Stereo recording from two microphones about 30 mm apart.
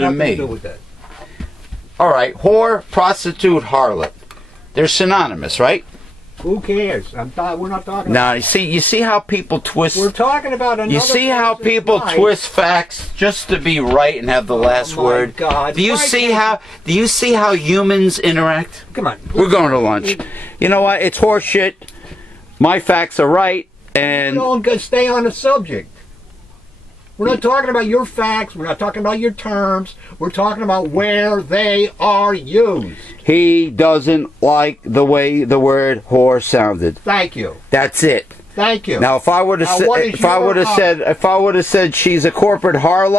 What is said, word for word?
to me. Do with that. All right, whore, prostitute, harlot. They're synonymous, right? Who cares? I'm th we're not talking now, about... Now, you see, you see how people twist... We're talking about another... You see how people life. twist facts just to be right and have the last oh word? God. Do you Why see how... Do you see how humans interact? Come on. We're going to lunch. You know what? It's horse shit. My facts are right, and... Don't stay on the subject. We're not talking about your facts. We're not talking about your terms. We're talking about where they are used. He doesn't like the way the word whore sounded. Thank you. That's it. Thank you. Now, if I would have said, if I would have said, if I would have said she's a corporate harlot.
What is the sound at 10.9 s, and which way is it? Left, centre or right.
A man's voice, left.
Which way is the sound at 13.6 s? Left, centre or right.
Centre.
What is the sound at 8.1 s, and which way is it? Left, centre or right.
Speech, left.